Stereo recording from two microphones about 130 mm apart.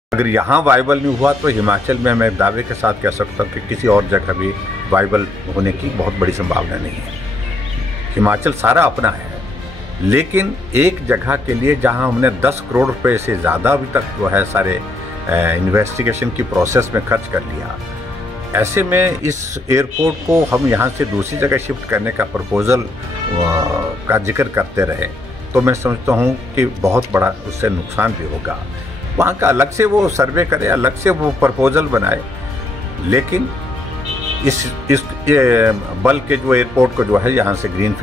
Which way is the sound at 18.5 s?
20° right (ahead or behind).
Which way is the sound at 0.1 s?
20° right (ahead or behind).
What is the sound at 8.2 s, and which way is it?
Speech, 15° right (ahead or behind).